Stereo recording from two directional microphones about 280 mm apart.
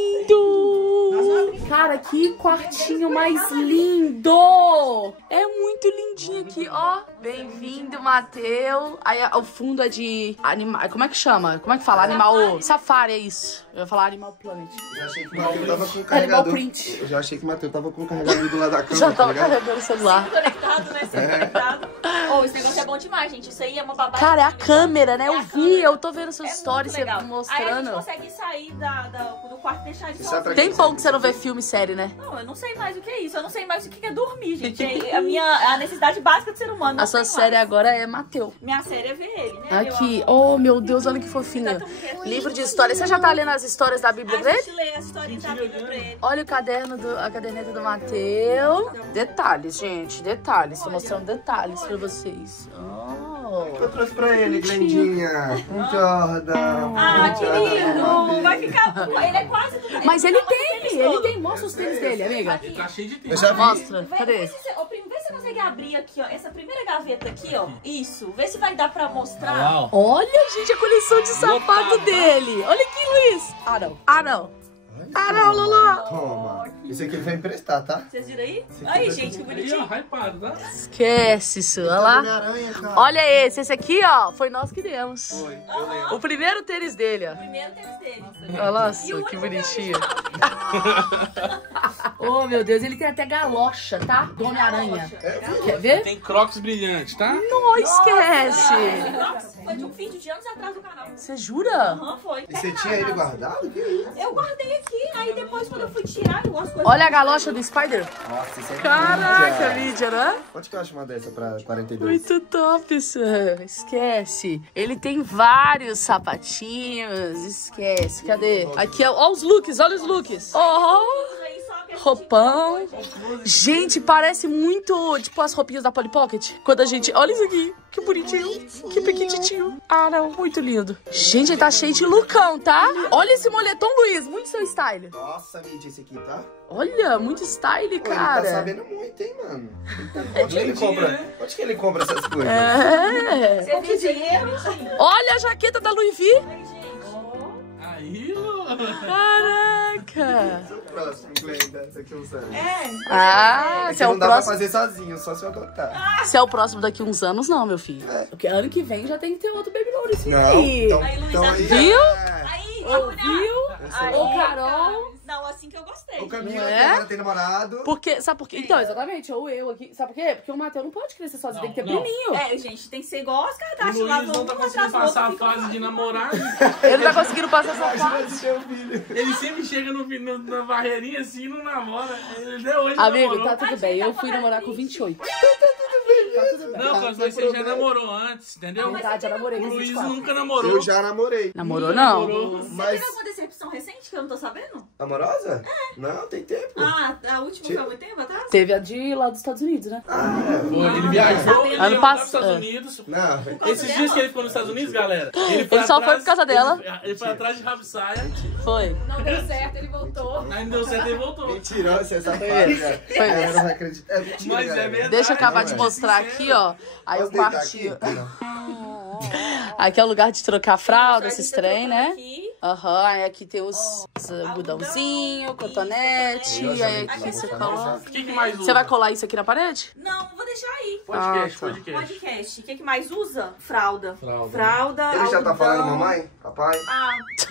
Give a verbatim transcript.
lindo! Cara, que quartinho mais lindo! É muito lindinho aqui, ó. Bem-vindo, Matheus. Aí o fundo é de animal. Como é que chama? Como é que fala? Animal Safari, é isso. Eu ia falar Animal Planet. Eu já achei que o Matheus tava com o carregador. Animal Print. Eu já achei que o Matheus tava com o carregador do lado da cama. Já tava tá carregando o celular. Sempre conectado, né? Sempre é. conectado. Oh, esse negócio é bom demais, gente. Isso aí é uma babada. Cara, é a câmera, né? É eu vi, câmera. eu tô vendo seus é stories você mostrando. Aí a gente consegue sair da, da, do quarto e deixar ele sozinho. Tem bom que você não vê filme e série, né? Não, eu não sei mais o que é isso. Eu não sei mais o que é dormir, gente. É a minha a necessidade básica do ser humano. A sua série mais. agora é Matheus. Minha série é ver ele, né? Aqui. Oh, meu Deus, olha que fofinho. Tá livro de história. Você já tá lendo as histórias da Bíblia dele? A gente lê as histórias da Bíblia pra ele. Olha o caderno, do, a caderneta do Matheus. Detalhes, gente. Detalhes. Tô mostrando detalhes pra vocês. Oh. Eu trouxe pra ele, Glendinha. Um Jordan. Ah, que lindo. Vai ficar... Ele é quase do tênis. Mas ele tem. Ele tem. Mostra os tênis dele, amiga. Ele tá cheio de tênis. Eu já vi. Mostra. Cadê? Ô, primo, vê se você consegue abrir aqui, ó. Essa primeira gaveta aqui, ó. Isso. Vê se vai dar pra mostrar. Olha, gente, a coleção de sapato dele. Olha aqui, Luiz. Ah, não. Ah, não. Ah, não, Lulu. Toma. Isso aqui vai emprestar, tá? Vocês viram aí? Aí, gente, que bonitinho. Hypado, tá? Esquece isso. Olha lá. Olha esse. Esse aqui, ó, foi nós que demos. Foi, eu lembro. O primeiro tênis dele, ó. O primeiro tênis dele. Olha lá, que bonitinho. Oh, meu Deus. Ele tem até galocha, tá? Do Homem-Aranha. Quer ver? Tem crocs brilhantes, tá? Não esquece. Nossa, foi de um vídeo de anos atrás do canal. Você jura? Aham, foi. E você tinha ele guardado? Que isso? Eu guardei aqui. Aí depois, quando eu fui tirar, eu gosto de... Olha a galocha do Spider. Nossa, isso é Caraca, Lídia, né? Quanto que eu acho uma dessa pra quarenta e dois? Muito top, isso. Esquece. Ele tem vários sapatinhos. Esquece. Cadê? Aqui, ó, os looks. Olha os looks. Oh! Roupão. Gente, parece muito, tipo, as roupinhas da Polly Pocket. Quando a gente... Olha isso aqui. Que bonitinho. Que pequititinho. Ah, não. Muito lindo. Gente, ele tá cheio de lookão, tá? Olha esse moletom, Luiz. Muito seu style. Nossa, Mídia, esse aqui, tá? Olha, muito style, Pô, cara. Ele tá sabendo muito, hein, mano? Onde que ele compra? Onde que ele compra essas coisas? É. Você tem dinheiro? Olha a jaqueta da Louis V. Aí, Caraca! Sou o próximo, Glenda, daqui a uns anos. É? Ah, é se é o não próximo... dá pra fazer sozinho, só se eu adotar. Ah. Se é o próximo daqui a uns anos, não, meu filho. É. Porque ano que vem já tem que ter outro baby load. Não, aí. Então, aí, então aí, viu? É. Aí, ouviu? Ô, Carol... Não, assim que eu gostei. O Camila é? que tem namorado. Porque, sabe por quê? Então, exatamente, ou eu aqui. Sabe por quê? Porque o Matheus não pode crescer sozinho, não, tem que ter priminho. É, gente, tem que ser igual as Kardashian. O Luiz não tá conseguindo passar a fase de namorar. Ele não tá conseguindo passar essa fase. Ele sempre chega no, no, na barreirinha assim e não namora. Ele até hoje Amigo, namorou. Tá tudo bem. Eu fui namorar com vinte e oito. Tá tudo bem. Tá tudo bem. Não, mas você já namorou antes, entendeu? Verdade, já namorei. O Luiz nunca namorou. Eu já namorei. Namorou não? Você teve alguma decepção recente que eu não tô sabendo? Namorosa? É. Não, tem tempo. Ah, a última foi há muito tempo atrás? Teve a de lá dos Estados Unidos, né? Ah, é. Foi. Ele viajou, ele ano passado. Estados Unidos. Não. Esses dias dela? que ele ficou nos Estados Unidos, galera. Ele, foi ele só atrás, foi por causa dela. Ele, ele foi atrás de Rabsaia. Foi. Não deu certo, ele voltou. Não deu certo, ele voltou. Mentira, você é safado. Foi mesmo. Eu não vai acreditar. É mentira, Mas é verdade. Deixa eu acabar de mostrar aqui, ó. Aí o quartinho. Aqui é o lugar de trocar fralda, esses trem, né? Aham, aí aqui tem os oh, algodãozinho, cotonete, aí aqui você coloca. O que que mais usa? Você vai colar isso aqui na parede? Não, vou deixar aí. Podcast, ah, tá. podcast. Podcast. O que que mais usa? Fralda. Fralda. Fralda Ele algodão. Já tá falando mamãe? Papai? Ah.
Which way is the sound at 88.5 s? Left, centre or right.
Centre.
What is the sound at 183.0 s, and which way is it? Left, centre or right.
Speech, centre.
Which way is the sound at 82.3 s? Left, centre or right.
Centre.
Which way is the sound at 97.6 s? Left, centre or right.
Centre.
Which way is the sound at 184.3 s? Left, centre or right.
Left.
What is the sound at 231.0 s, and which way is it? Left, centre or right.
Speech, centre.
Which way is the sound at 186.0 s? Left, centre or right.
Left.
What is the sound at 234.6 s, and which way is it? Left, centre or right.
Speech, centre.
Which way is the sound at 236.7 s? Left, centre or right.
Centre.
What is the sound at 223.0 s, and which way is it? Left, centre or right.
Speech, centre.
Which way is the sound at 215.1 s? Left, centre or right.
Centre.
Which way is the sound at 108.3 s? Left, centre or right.
Centre.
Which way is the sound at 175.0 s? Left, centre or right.
Left.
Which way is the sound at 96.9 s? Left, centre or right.
Right.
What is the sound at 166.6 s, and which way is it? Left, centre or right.
Speech, left.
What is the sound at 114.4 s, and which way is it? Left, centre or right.
A woman's voice, centre.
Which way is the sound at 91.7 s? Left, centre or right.
Centre.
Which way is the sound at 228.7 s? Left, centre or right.
Centre.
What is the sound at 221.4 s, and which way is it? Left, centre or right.
A woman's voice, left.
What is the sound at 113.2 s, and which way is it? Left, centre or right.
Speech, centre.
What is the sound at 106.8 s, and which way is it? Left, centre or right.
A woman's voice, centre.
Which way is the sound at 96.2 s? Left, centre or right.
Centre.